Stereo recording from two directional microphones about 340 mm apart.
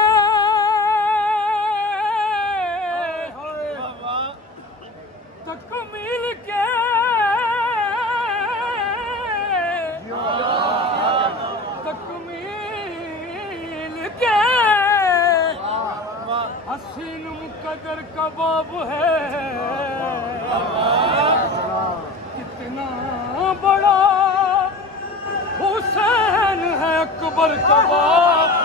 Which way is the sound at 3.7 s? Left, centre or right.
Centre.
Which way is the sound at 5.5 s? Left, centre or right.
Centre.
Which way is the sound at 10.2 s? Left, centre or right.
Centre.